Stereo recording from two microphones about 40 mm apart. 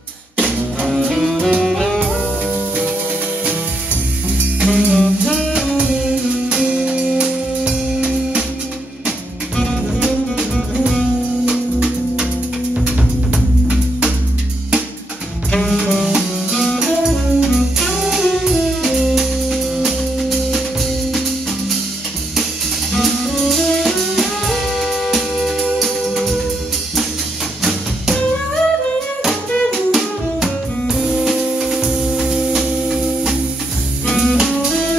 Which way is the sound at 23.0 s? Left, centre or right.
Centre.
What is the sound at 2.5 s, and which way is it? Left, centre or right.
Music, right.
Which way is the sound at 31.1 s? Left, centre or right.
Centre.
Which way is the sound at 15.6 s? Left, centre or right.
Centre.